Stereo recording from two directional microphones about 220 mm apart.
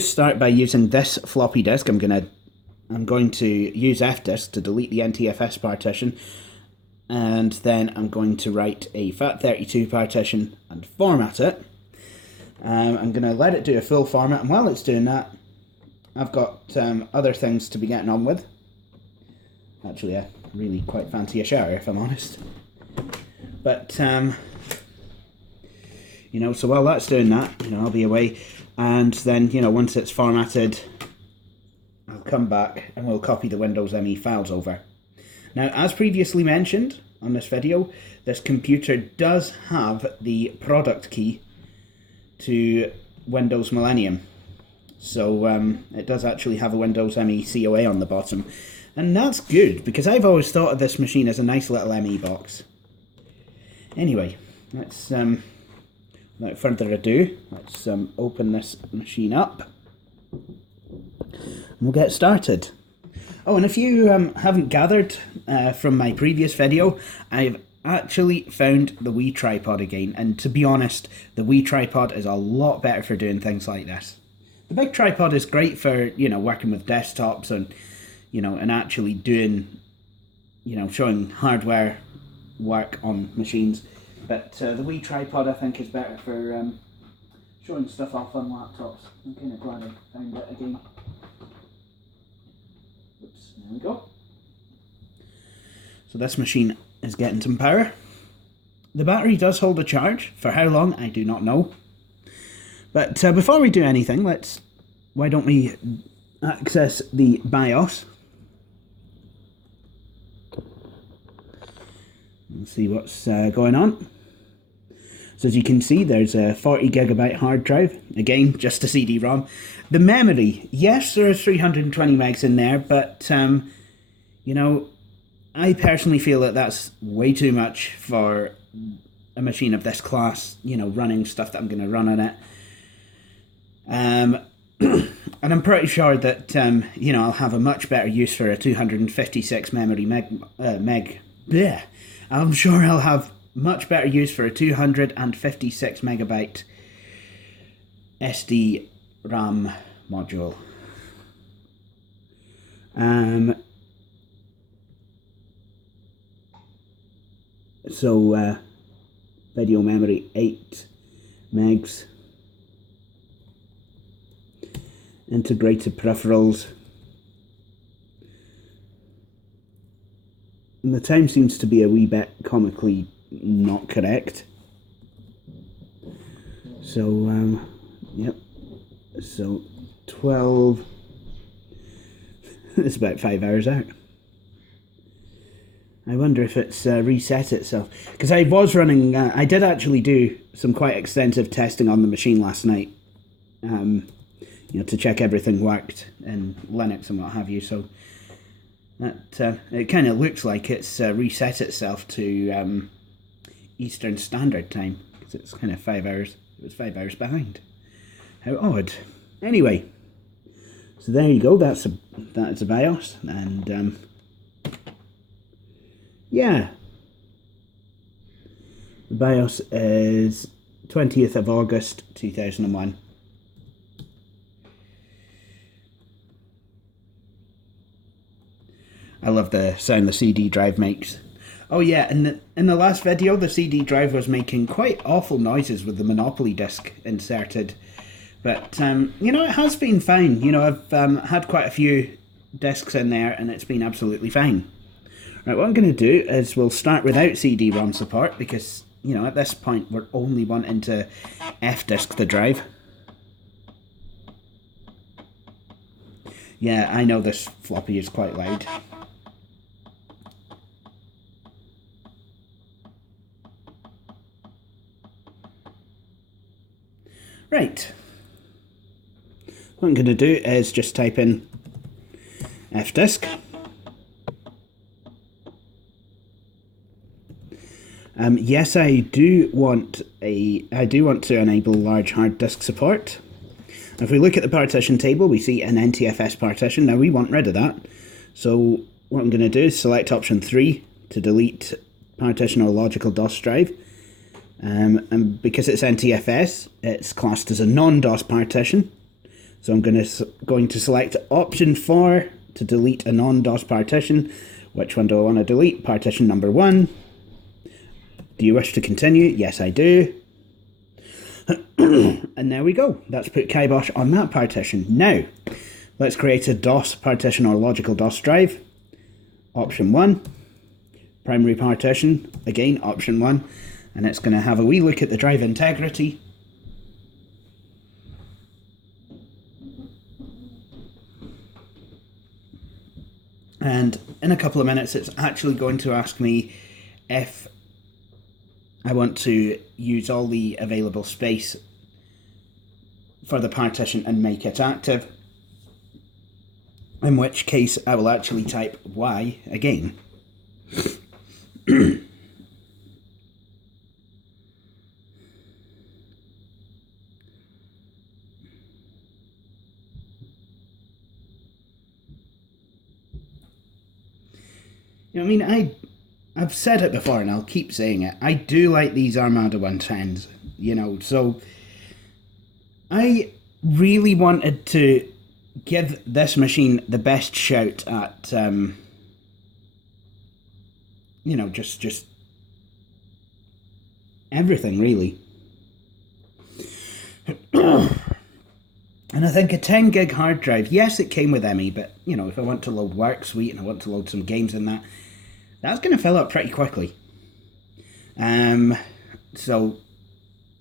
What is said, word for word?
Start by using this floppy disk. I'm gonna I'm going to use F disk to delete the N T F S partition, and then I'm going to write a FAT thirty-two partition and format it. Um, I'm gonna let it do a full format, and while it's doing that, I've got um, other things to be getting on with. Actually, I really quite fancy a shower, if I'm honest. But um, you know, so while that's doing that, you know, I'll be away. And then, you know, once it's formatted, I'll come back and we'll copy the Windows M E files over. Now, as previously mentioned on this video, this computer does have the product key to Windows Millennium. So um, it does actually have a Windows M E C O A on the bottom. And that's good, because I've always thought of this machine as a nice little M E box. Anyway, let's... Um, Without further ado, let's um, open this machine up and we'll get started. Oh, and if you um, haven't gathered uh, from my previous video, I've actually found the Wii Tripod again, and to be honest, the Wii Tripod is a lot better for doing things like this. The big tripod is great for, you know, working with desktops and, you know, and actually doing, you know, showing hardware work on machines. But uh, the Wii Tripod, I think, is better for um, showing stuff off on laptops. I'm kind of glad I found it again. Oops, there we go. So this machine is getting some power. The battery does hold a charge. For how long, I do not know. But uh, before we do anything, let's, why don't we access the BIOS and see what's uh, going on. So as you can see, there's a forty gigabyte hard drive, again, just a C D ROM. The memory, yes, there is three hundred twenty megs in there, but, um, you know, I personally feel that that's way too much for a machine of this class, you know, running stuff that I'm going to run on it. Um, and I'm pretty sure that, um, you know, I'll have a much better use for a two hundred fifty-six memory meg, uh, meg, bleh. I'm sure I'll have much better use for a two hundred fifty-six megabyte S D RAM module. Um, so, uh, video memory eight megs. Integrated peripherals. And the time seems to be a wee bit comically not correct. So, um, yep. So, twelve. It's about five hours out. I wonder if it's uh, reset itself. Because I was running, uh, I did actually do some quite extensive testing on the machine last night. Um, you know, to check everything worked in Linux and what have you. So, that uh, it kind of looks like it's uh, reset itself to um, Eastern Standard Time, because it's kind of five hours. It was five hours behind. How odd. Anyway, so there you go. That's a that's a BIOS, and um, yeah. The BIOS is twentieth of August two thousand one. I love the sound the C D drive makes. Oh yeah, and in, in the last video the C D drive was making quite awful noises with the Monopoly disc inserted. But, um, you know, it has been fine. You know, I've um, had quite a few discs in there and it's been absolutely fine. Right, what I'm going to do is we'll start without C D ROM support because, you know, at this point we're only wanting to F-disk the drive. Yeah, I know this floppy is quite loud. Right. What I'm going to do is just type in F-disk. Um, yes, I do want a I do want to enable large hard disk support. If we look at the partition table, we see an N T F S partition. Now we want rid of that. So what I'm going to do is select option three to delete partition or logical DOS drive. Um, and because it's N T F S, it's classed as a non-DOS partition. So I'm going to, going to select option four to delete a non-DOS partition. Which one do I want to delete? Partition number one. Do you wish to continue? Yes, I do. And there we go. That's put Kibosh on that partition. Now, let's create a DOS partition or logical DOS drive. Option one. Primary partition. Again, option one. And it's going to have a wee look at the drive integrity. And in a couple of minutes, it's actually going to ask me if I want to use all the available space for the partition and make it active. In which case, I will actually type Y again. I mean, I, I've said it before and I'll keep saying it. I do like these Armada one tens, you know, so I really wanted to give this machine the best shout at, um, you know, just, just everything, really. And I think a ten gig hard drive, yes, it came with M E, but, you know, if I want to load Work Suite and I want to load some games in that, that's going to fill up pretty quickly. Um, so,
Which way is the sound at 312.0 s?
30° left (ahead or behind).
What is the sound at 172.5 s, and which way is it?
Speech, 35° left (ahead or behind).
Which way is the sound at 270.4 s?
30° left (ahead or behind).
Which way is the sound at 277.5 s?
35° left (ahead or behind).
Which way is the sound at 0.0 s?
30° left (ahead or behind).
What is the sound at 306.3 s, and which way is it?
Speech, 40° left (ahead or behind).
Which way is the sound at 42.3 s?
40° left (ahead or behind).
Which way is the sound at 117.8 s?
40° left (ahead or behind).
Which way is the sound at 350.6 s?
25° left (ahead or behind).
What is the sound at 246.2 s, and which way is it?
Speech, 35° left (ahead or behind).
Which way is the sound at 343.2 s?
35° left (ahead or behind).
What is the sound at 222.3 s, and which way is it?
Speech, 30° left (ahead or behind).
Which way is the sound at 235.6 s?
35° left (ahead or behind).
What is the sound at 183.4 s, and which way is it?
Speech, 40° left (ahead or behind).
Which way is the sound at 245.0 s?
45° left (ahead or behind).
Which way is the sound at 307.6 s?
45° left (ahead or behind).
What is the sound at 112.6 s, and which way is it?
Speech, 35° left (ahead or behind).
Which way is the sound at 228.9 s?
35° left (ahead or behind).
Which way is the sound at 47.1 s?
40° left (ahead or behind).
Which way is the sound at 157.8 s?
20° left (ahead or behind).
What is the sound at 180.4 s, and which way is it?
Speech, 40° left (ahead or behind).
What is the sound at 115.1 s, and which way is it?
Speech, 40° left (ahead or behind).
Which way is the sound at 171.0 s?
25° left (ahead or behind).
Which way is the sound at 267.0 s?
40° left (ahead or behind).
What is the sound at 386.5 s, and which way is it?
Throat clearing, 30° left (ahead or behind).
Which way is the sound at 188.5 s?
25° left (ahead or behind).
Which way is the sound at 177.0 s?
55° left (ahead or behind).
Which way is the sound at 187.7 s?
25° left (ahead or behind).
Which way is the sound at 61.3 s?
20° left (ahead or behind).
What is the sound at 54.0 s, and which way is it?
Speech, 35° left (ahead or behind).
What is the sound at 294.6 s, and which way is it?
Speech, 15° left (ahead or behind).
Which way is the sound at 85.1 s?
30° left (ahead or behind).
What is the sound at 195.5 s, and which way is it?
Speech, 40° left (ahead or behind).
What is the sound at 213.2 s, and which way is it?
Speech, 35° left (ahead or behind).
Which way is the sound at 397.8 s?
35° left (ahead or behind).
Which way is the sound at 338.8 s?
30° left (ahead or behind).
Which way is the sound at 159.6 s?
25° left (ahead or behind).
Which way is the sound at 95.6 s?
35° left (ahead or behind).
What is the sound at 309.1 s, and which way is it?
Speech, 45° left (ahead or behind).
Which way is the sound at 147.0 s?
35° left (ahead or behind).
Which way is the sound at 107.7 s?
35° left (ahead or behind).